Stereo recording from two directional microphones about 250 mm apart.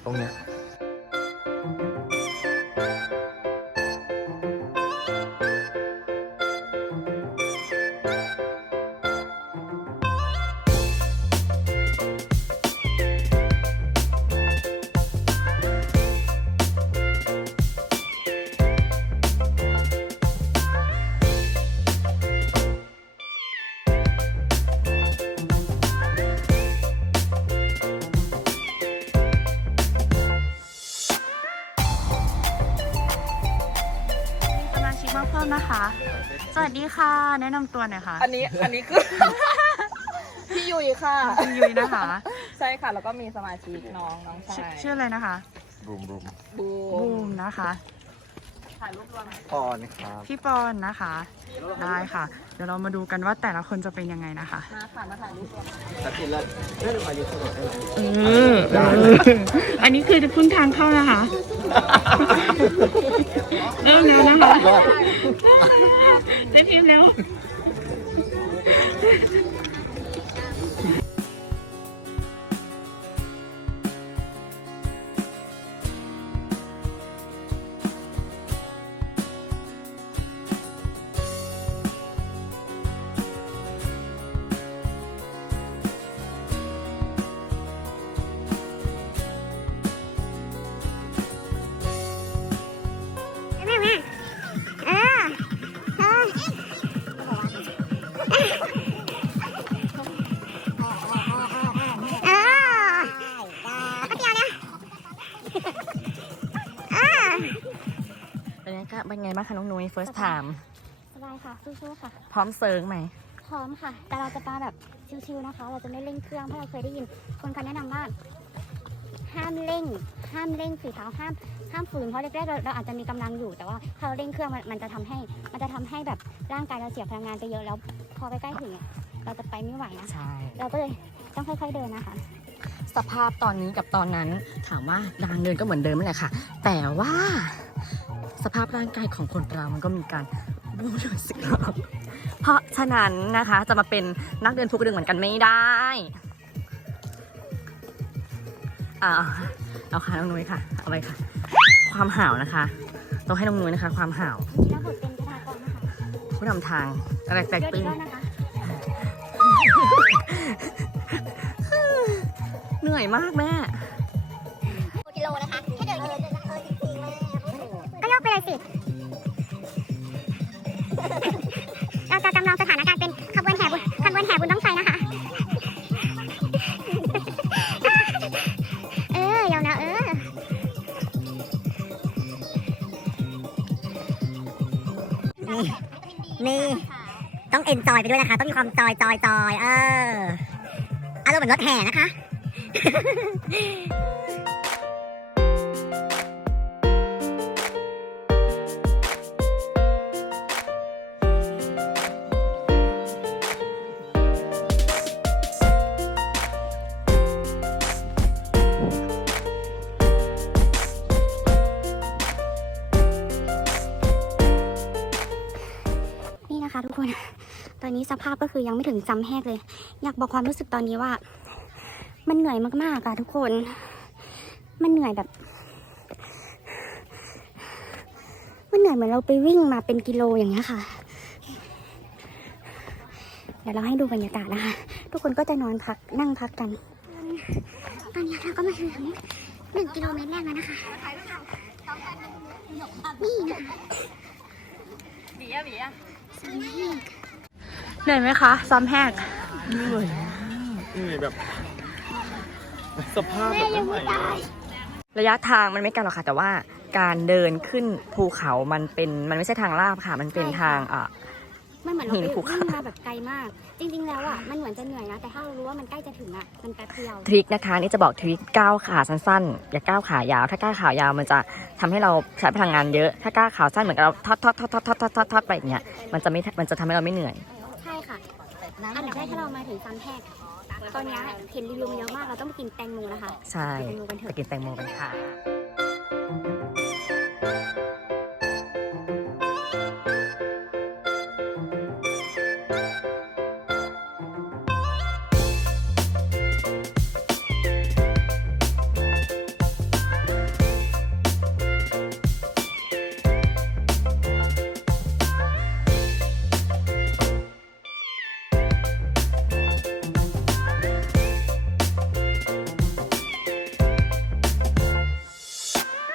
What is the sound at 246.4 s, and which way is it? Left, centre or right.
A child's voice, centre.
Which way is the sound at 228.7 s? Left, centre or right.
Centre.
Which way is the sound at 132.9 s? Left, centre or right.
Centre.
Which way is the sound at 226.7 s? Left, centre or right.
Centre.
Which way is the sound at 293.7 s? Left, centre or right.
Centre.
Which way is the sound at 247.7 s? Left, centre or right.
Centre.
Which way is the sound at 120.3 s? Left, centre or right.
Centre.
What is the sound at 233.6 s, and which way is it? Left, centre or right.
A woman's voice, centre.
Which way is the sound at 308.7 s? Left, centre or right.
Centre.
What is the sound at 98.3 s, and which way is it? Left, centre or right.
Laughter, centre.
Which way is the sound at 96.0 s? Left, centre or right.
Right.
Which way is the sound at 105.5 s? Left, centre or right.
Centre.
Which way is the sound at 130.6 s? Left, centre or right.
Centre.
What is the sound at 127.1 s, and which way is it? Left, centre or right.
Speech, left.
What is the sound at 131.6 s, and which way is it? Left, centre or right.
Speech, left.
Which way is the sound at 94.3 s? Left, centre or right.
Centre.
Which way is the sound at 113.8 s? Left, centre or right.
Centre.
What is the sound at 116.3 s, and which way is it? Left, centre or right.
Speech, centre.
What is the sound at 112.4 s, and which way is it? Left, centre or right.
A woman's voice, centre.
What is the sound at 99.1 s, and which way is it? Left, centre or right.
Music, centre.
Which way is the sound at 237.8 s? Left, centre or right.
Centre.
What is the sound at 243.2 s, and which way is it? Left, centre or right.
Speech, centre.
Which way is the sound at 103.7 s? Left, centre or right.
Centre.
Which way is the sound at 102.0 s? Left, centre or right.
Centre.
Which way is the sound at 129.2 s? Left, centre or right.
Left.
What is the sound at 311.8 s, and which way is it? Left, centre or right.
Music, centre.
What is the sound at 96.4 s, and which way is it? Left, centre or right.
Music, centre.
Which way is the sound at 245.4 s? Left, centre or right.
Centre.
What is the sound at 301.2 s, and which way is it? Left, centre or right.
Music, centre.